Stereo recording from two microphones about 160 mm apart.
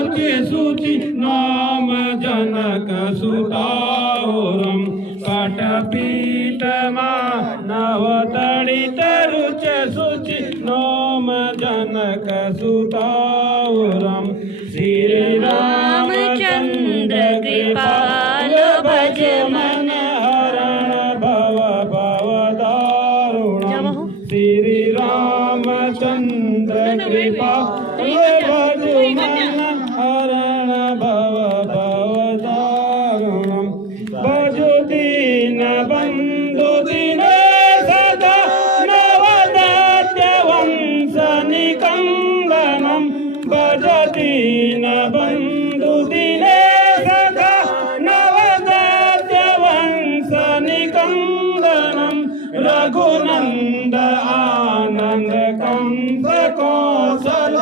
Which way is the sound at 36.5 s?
45° right (ahead or behind).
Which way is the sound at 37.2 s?
40° right (ahead or behind).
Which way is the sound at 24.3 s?
30° right (ahead or behind).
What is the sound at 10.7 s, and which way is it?
Mantra, 30° right (ahead or behind).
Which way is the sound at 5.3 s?
25° left (ahead or behind).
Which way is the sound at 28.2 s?
25° right (ahead or behind).